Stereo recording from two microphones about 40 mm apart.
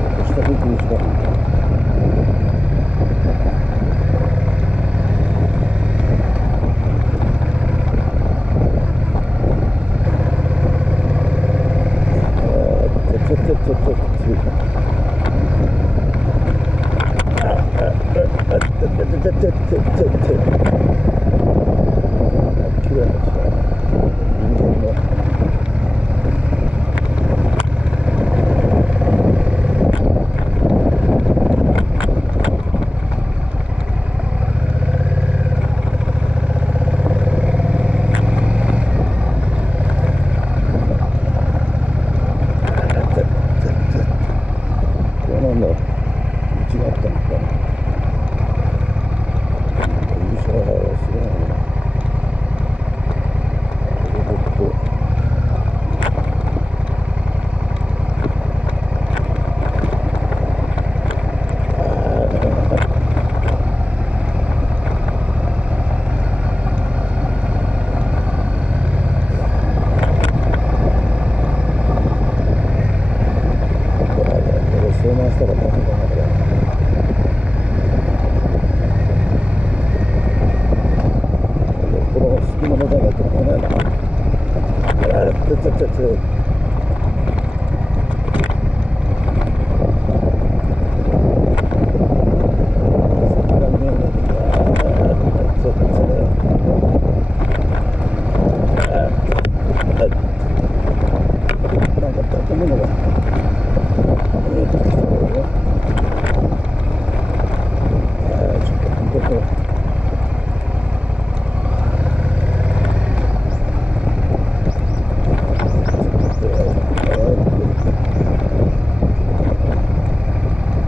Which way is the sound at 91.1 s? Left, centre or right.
Right.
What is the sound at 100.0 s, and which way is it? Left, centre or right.
Boat, right.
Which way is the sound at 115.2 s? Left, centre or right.
Right.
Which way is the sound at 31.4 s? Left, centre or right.
Right.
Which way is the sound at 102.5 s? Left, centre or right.
Right.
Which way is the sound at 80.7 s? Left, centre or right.
Right.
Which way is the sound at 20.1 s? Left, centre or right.
Right.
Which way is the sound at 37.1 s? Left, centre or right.
Right.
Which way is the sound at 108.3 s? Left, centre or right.
Right.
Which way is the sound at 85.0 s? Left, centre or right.
Right.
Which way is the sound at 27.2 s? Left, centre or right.
Right.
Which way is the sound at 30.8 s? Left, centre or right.
Right.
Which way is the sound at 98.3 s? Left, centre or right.
Right.